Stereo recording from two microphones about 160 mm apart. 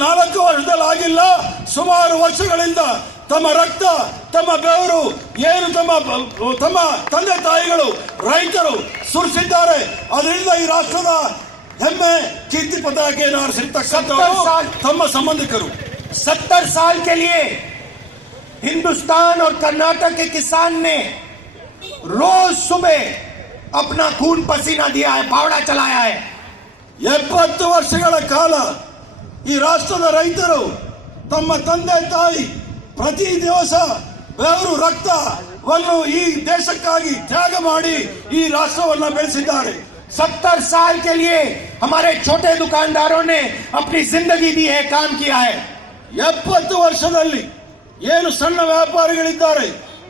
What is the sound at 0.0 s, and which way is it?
A man's voice, 10° left (ahead or behind).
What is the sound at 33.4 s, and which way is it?
A man's voice, 20° left (ahead or behind).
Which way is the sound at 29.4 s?
20° left (ahead or behind).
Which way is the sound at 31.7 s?
20° left (ahead or behind).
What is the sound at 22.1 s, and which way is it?
Music, 15° left (ahead or behind).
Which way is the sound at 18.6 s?
15° left (ahead or behind).